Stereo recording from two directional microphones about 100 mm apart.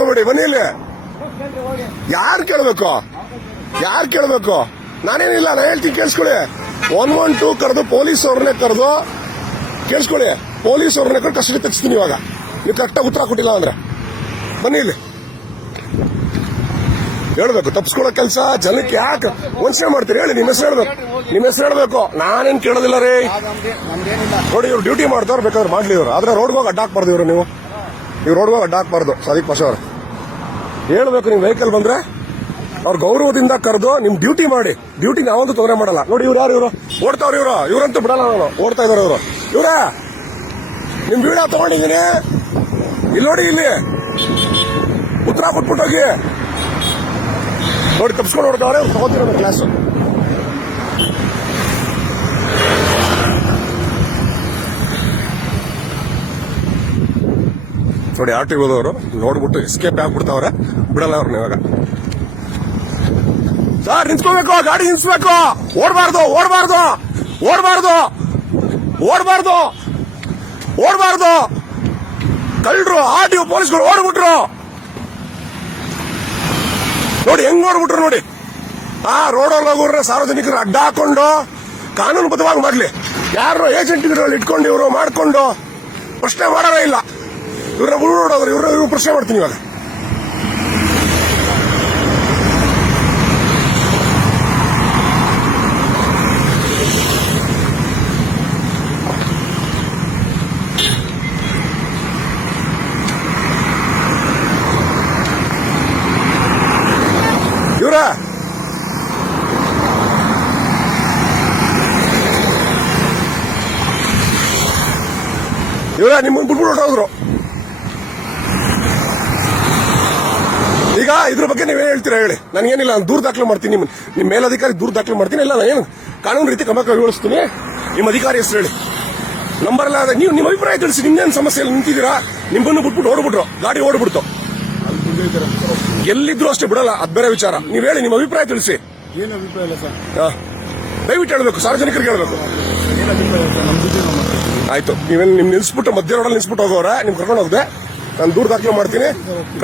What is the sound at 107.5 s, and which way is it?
Vehicle, 20° right (ahead or behind).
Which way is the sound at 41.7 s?
60° left (ahead or behind).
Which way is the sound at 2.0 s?
35° left (ahead or behind).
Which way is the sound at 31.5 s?
20° left (ahead or behind).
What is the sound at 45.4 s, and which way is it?
Speech, 25° left (ahead or behind).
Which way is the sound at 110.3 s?
40° right (ahead or behind).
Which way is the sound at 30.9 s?
Centre (ahead or behind).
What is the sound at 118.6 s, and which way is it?
Vehicle, 25° right (ahead or behind).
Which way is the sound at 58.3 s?
Centre (ahead or behind).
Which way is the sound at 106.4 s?
20° right (ahead or behind).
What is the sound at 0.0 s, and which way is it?
A man's voice, 40° left (ahead or behind).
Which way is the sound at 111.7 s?
25° right (ahead or behind).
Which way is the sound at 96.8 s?
Centre (ahead or behind).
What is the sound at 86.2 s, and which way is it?
Speech, centre (ahead or behind).